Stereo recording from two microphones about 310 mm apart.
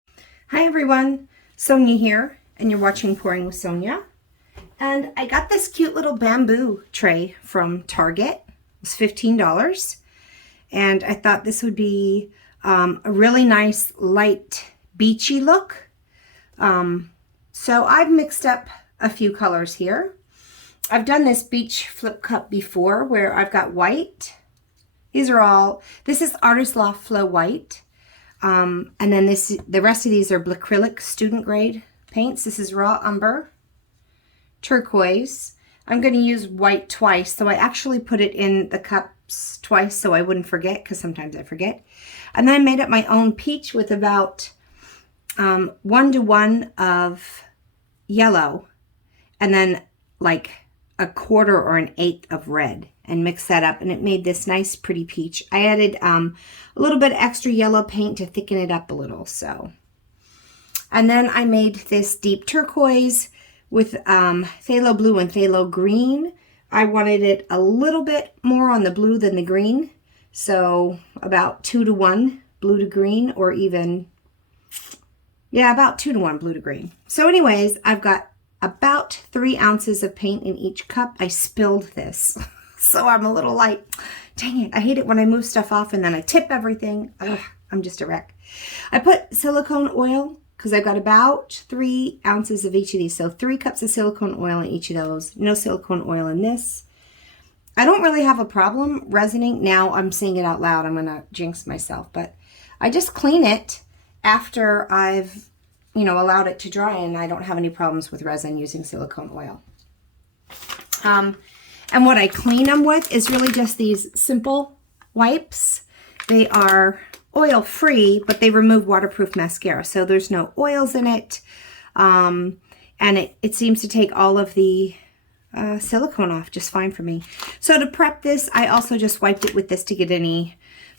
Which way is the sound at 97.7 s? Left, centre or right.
Left.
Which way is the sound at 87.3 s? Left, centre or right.
Left.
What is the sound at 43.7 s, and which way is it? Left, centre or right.
Speech, left.